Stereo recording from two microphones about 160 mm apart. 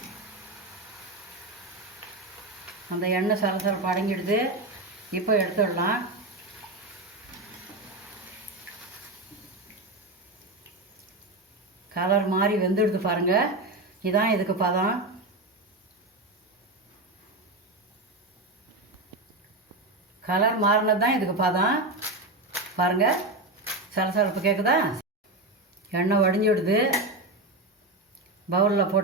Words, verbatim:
அந்த எண்ணெய் சலசலப்பு அடங்கிடுது. இப்போ எடுத்துடலாம். கலர் மாதிரி வெந்துடுது பாருங்கள். இதான் இதுக்கு பதம். கலர் மாறினது தான் இதுக்கு பதம். பாருங்கள், சலசலப்பு கேட்குதா? எண்ணெய் வடிஞ்சு விடுது. பவுலில் போட்டு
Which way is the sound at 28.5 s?
85° right.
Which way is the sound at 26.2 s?
80° right.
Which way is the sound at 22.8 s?
75° right (ahead or behind).